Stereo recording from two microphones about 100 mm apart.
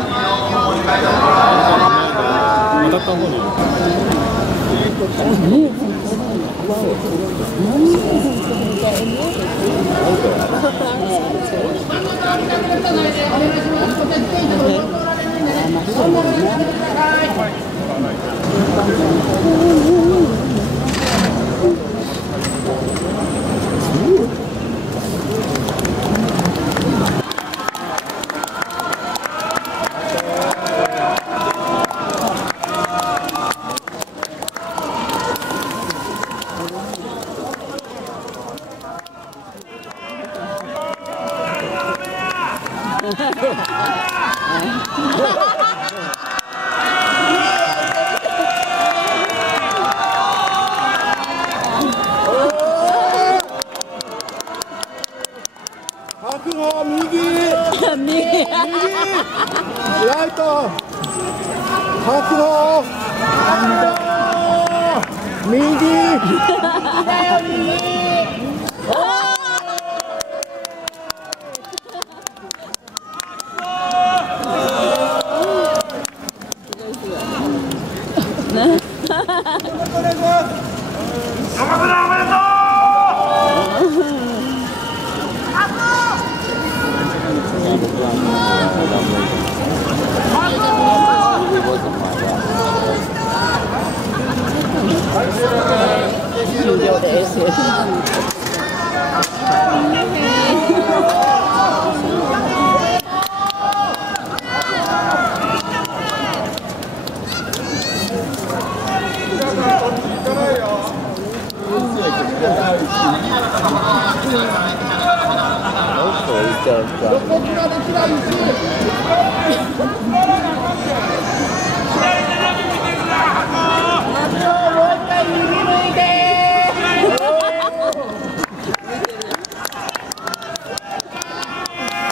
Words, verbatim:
渡った方に。白鵬右右ライト白鵬右だよ右終了です。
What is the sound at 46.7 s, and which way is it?
Crowd, 15° left (ahead or behind).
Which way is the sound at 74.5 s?
Centre (ahead or behind).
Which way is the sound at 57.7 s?
55° left (ahead or behind).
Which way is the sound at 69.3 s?
40° left (ahead or behind).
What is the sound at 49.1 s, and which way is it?
Crowd, 10° left (ahead or behind).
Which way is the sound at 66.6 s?
60° left (ahead or behind).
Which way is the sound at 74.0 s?
10° left (ahead or behind).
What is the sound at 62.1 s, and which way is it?
Boat, 15° left (ahead or behind).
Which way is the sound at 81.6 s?
20° left (ahead or behind).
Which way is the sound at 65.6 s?
25° left (ahead or behind).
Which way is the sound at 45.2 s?
60° left (ahead or behind).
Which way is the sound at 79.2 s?
60° left (ahead or behind).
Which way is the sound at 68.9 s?
60° left (ahead or behind).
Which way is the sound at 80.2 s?
30° right (ahead or behind).